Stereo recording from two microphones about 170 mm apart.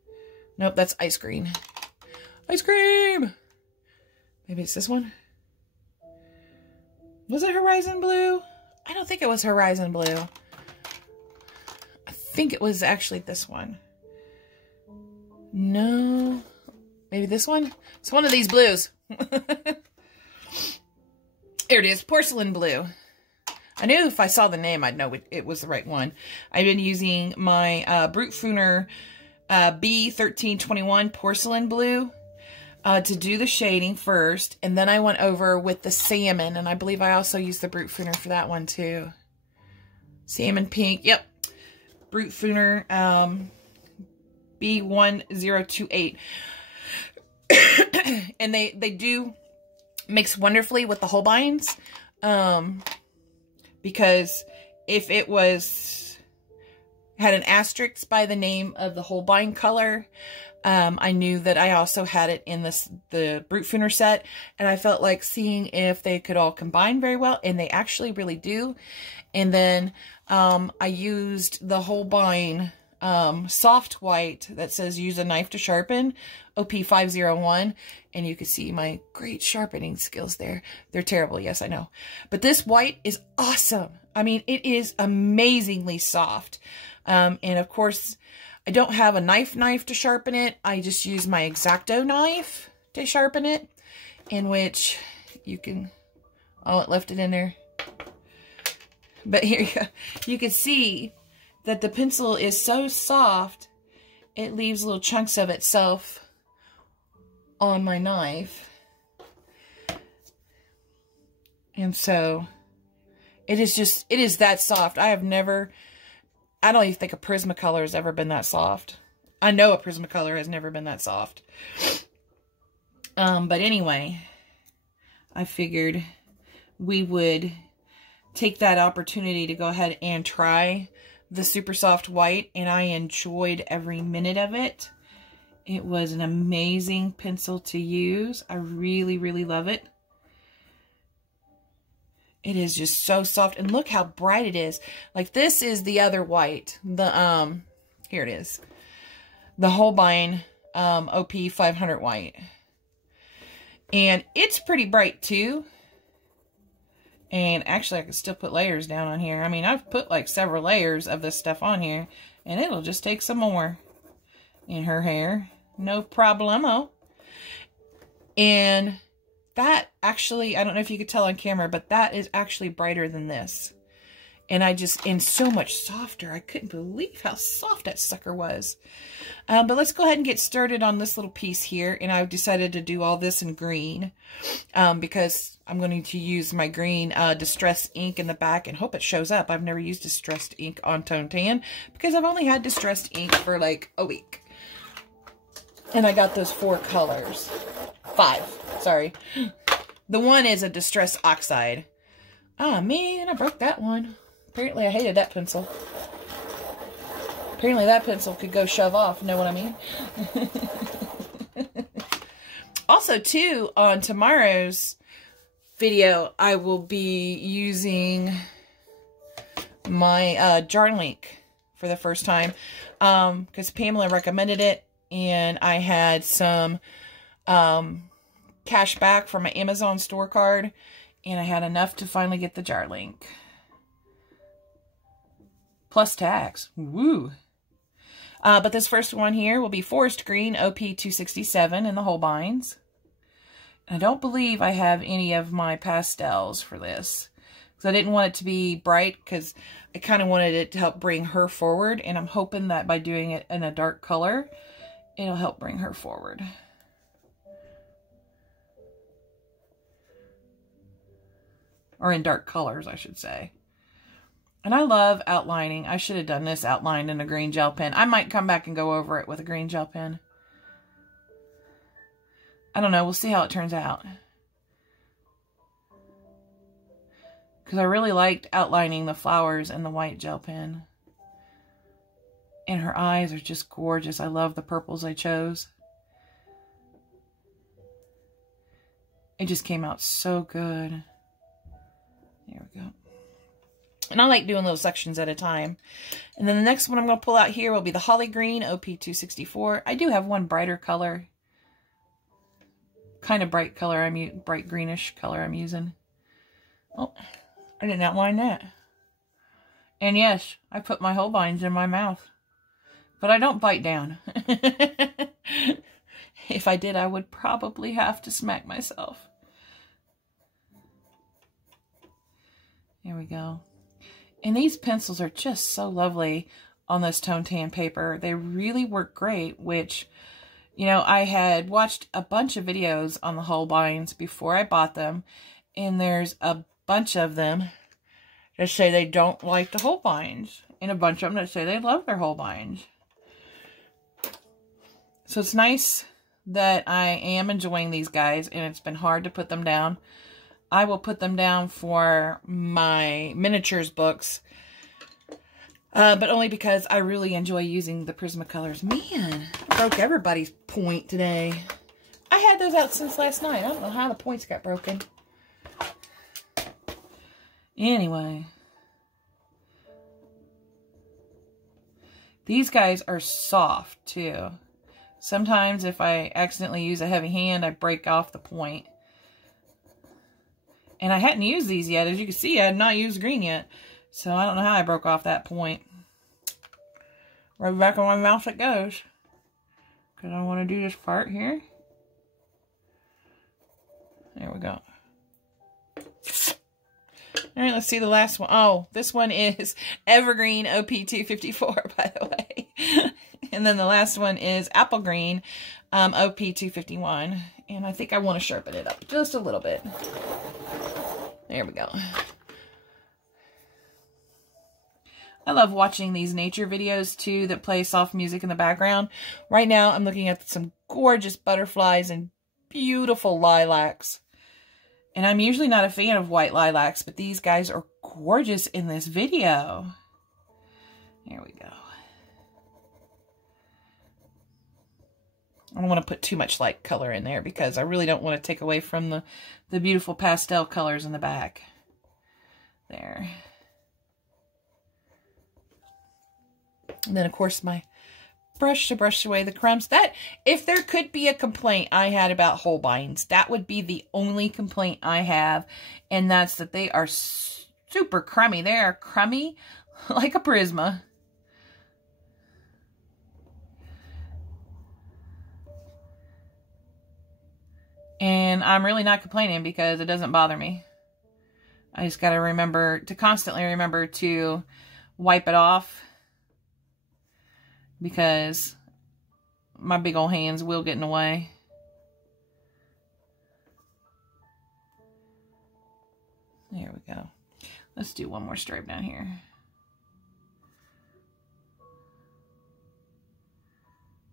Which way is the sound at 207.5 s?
40° left (ahead or behind).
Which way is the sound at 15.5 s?
50° left (ahead or behind).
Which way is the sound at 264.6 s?
30° left (ahead or behind).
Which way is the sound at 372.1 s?
30° left (ahead or behind).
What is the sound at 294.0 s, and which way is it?
Speech, 45° left (ahead or behind).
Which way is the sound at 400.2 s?
50° left (ahead or behind).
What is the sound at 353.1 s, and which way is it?
Speech, 45° left (ahead or behind).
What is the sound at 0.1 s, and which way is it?
Speech, 50° left (ahead or behind).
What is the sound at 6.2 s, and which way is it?
Music, 50° left (ahead or behind).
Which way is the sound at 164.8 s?
35° left (ahead or behind).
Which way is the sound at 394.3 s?
35° left (ahead or behind).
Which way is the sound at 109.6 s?
55° left (ahead or behind).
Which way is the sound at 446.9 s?
45° left (ahead or behind).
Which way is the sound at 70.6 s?
55° left (ahead or behind).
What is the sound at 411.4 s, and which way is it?
Speech, 45° left (ahead or behind).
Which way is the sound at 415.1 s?
30° left (ahead or behind).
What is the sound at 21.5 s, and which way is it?
Speech, 45° left (ahead or behind).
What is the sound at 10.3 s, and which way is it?
Cutlery, 20° right (ahead or behind).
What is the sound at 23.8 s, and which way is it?
Speech, 55° left (ahead or behind).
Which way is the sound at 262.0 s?
30° left (ahead or behind).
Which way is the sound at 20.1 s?
45° left (ahead or behind).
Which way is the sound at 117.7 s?
45° left (ahead or behind).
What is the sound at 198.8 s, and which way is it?
A woman's voice, 40° left (ahead or behind).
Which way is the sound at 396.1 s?
40° left (ahead or behind).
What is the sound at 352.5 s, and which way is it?
Speech, 45° left (ahead or behind).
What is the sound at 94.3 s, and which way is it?
Speech, 50° left (ahead or behind).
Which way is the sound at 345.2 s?
35° left (ahead or behind).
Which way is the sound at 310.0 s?
30° left (ahead or behind).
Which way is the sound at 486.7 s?
35° left (ahead or behind).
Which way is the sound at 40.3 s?
60° left (ahead or behind).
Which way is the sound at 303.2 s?
25° left (ahead or behind).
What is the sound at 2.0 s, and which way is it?
Speech, 55° left (ahead or behind).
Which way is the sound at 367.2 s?
35° left (ahead or behind).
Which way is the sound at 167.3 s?
45° left (ahead or behind).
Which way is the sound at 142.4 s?
40° left (ahead or behind).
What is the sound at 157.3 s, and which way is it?
Speech, 40° left (ahead or behind).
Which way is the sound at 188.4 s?
45° left (ahead or behind).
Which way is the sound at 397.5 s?
45° left (ahead or behind).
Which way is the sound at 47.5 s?
50° left (ahead or behind).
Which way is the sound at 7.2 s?
45° left (ahead or behind).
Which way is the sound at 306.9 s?
30° left (ahead or behind).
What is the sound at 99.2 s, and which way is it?
Speech, 50° left (ahead or behind).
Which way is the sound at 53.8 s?
45° left (ahead or behind).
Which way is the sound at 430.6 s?
30° left (ahead or behind).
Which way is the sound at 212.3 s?
50° left (ahead or behind).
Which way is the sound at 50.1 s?
45° left (ahead or behind).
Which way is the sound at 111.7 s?
45° left (ahead or behind).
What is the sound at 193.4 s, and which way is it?
Speech, 60° left (ahead or behind).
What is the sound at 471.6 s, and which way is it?
Speech, 25° left (ahead or behind).